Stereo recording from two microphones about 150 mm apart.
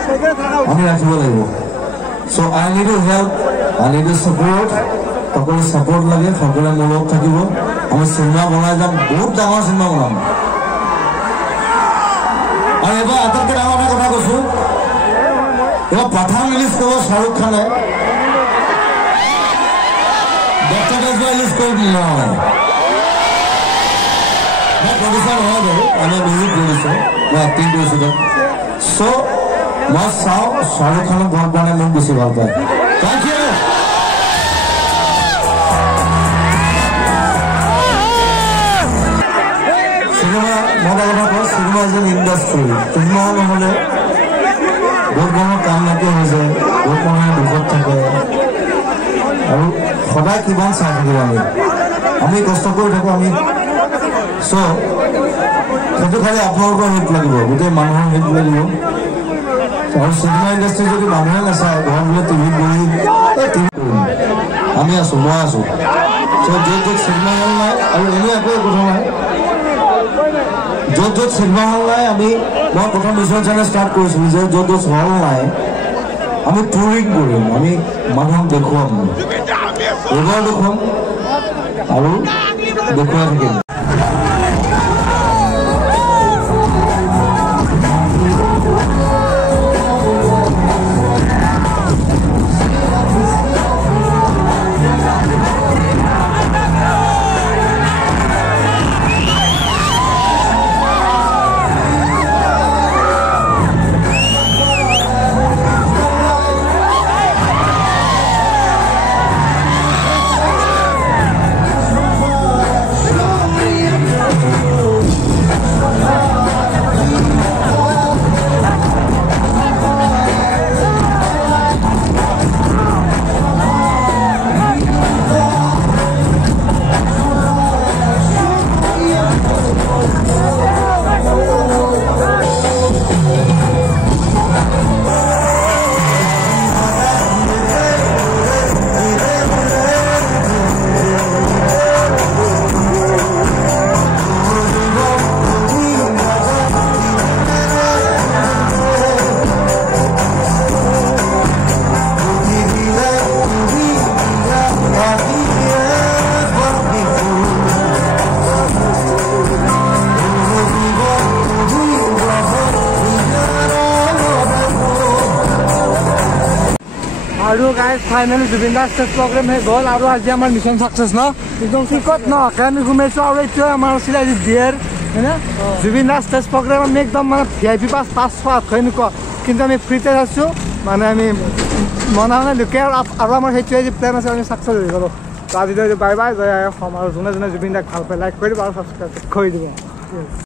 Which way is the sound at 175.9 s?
5° right (ahead or behind).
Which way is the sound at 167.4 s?
15° right (ahead or behind).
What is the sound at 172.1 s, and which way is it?
Speech, 20° right (ahead or behind).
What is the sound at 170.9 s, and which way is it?
Speech, 10° left (ahead or behind).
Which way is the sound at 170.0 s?
15° right (ahead or behind).